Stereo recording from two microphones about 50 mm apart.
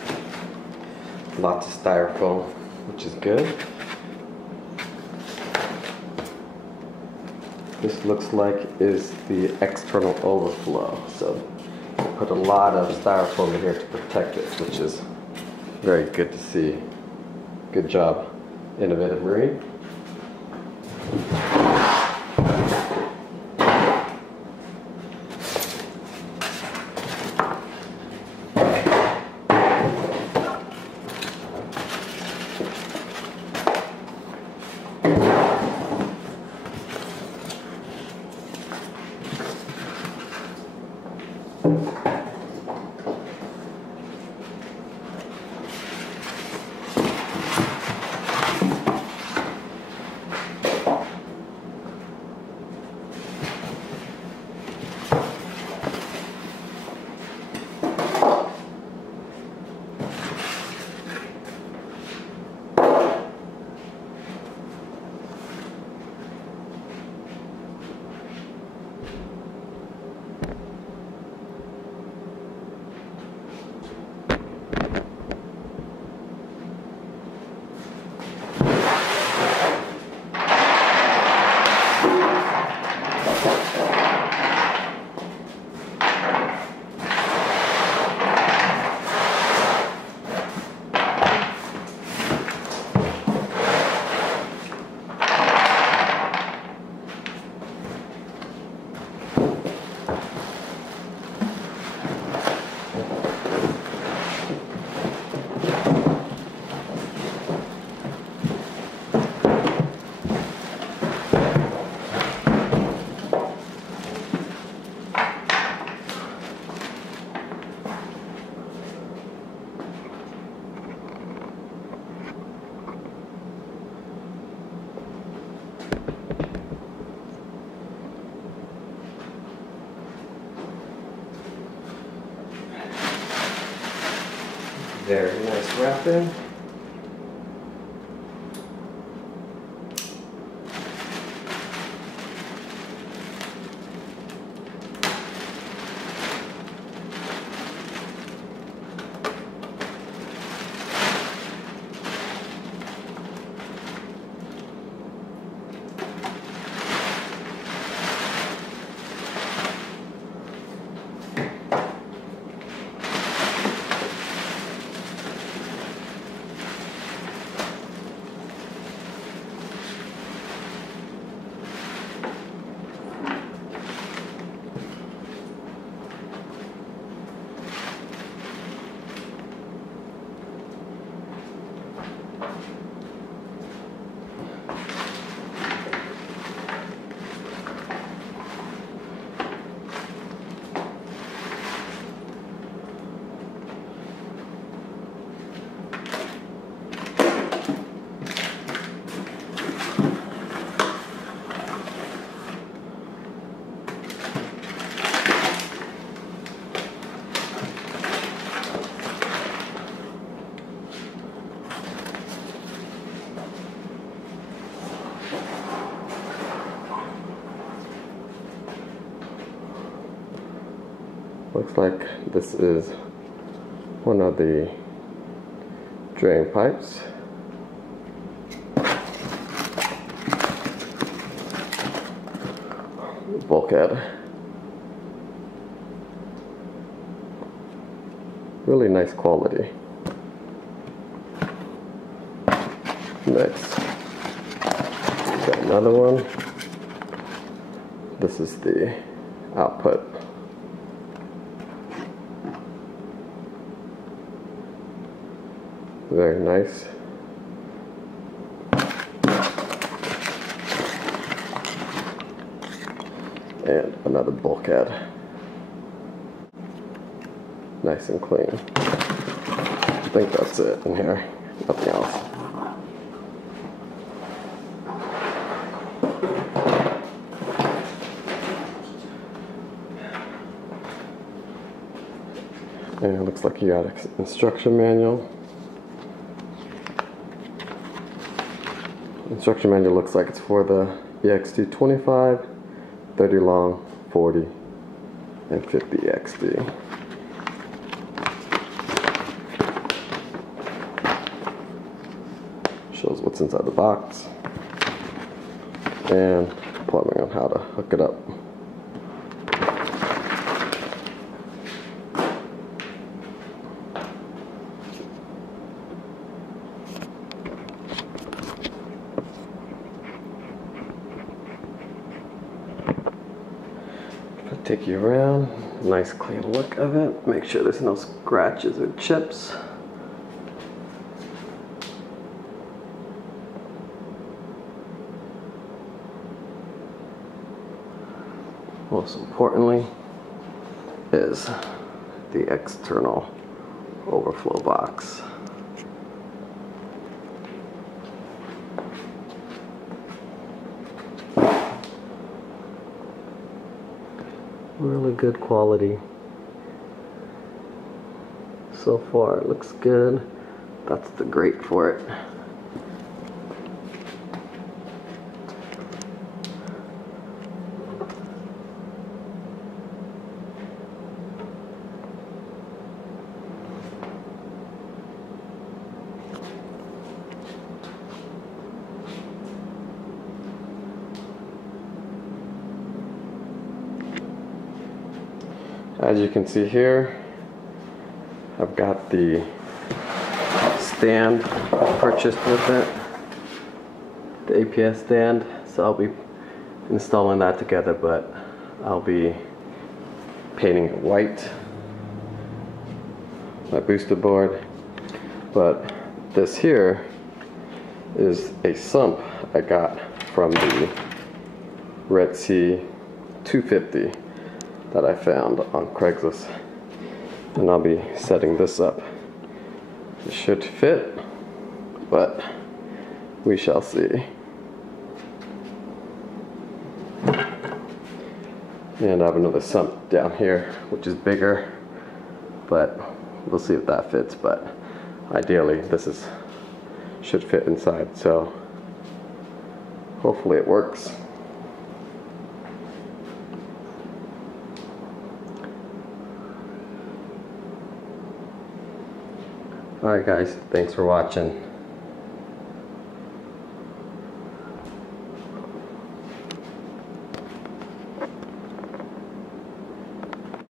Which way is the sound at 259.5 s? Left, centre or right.
Centre.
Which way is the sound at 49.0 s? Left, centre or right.
Centre.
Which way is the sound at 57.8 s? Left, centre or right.
Right.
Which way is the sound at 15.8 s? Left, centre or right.
Right.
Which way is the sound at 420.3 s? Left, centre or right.
Centre.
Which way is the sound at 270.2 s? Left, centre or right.
Right.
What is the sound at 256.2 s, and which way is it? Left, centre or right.
Speech, right.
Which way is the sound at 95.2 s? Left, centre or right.
Centre.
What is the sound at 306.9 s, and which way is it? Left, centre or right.
Speech, right.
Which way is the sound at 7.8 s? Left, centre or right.
Centre.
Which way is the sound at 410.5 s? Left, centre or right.
Left.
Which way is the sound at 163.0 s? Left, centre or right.
Centre.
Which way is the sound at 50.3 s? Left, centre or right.
Right.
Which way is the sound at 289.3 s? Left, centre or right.
Right.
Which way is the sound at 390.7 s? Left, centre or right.
Centre.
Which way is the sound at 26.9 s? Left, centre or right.
Centre.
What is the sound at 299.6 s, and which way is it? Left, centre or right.
Fireworks, centre.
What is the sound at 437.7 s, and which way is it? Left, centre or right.
Speech, centre.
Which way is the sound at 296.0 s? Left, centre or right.
Right.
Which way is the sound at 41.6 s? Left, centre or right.
Right.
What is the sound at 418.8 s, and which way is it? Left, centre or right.
Speech, right.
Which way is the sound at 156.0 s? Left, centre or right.
Centre.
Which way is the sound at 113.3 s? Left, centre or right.
Right.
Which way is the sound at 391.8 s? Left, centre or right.
Centre.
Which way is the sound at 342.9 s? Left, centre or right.
Centre.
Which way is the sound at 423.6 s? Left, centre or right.
Centre.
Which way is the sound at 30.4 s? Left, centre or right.
Centre.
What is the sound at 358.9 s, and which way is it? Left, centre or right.
Speech, centre.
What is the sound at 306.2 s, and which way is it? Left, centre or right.
Speech, right.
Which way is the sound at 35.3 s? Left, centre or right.
Right.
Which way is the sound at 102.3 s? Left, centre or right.
Right.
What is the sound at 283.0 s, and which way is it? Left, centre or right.
Speech, right.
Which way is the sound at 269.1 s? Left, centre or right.
Right.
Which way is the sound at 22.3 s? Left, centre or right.
Right.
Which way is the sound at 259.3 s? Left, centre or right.
Right.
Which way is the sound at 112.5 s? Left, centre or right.
Right.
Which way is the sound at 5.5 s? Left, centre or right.
Centre.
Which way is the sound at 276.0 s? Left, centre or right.
Right.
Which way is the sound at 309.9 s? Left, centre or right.
Right.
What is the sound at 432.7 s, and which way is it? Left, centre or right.
Speech, centre.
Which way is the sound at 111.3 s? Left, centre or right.
Right.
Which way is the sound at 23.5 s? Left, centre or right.
Right.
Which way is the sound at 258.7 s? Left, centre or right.
Right.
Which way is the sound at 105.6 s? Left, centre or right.
Right.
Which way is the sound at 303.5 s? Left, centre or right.
Right.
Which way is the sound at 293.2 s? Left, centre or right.
Right.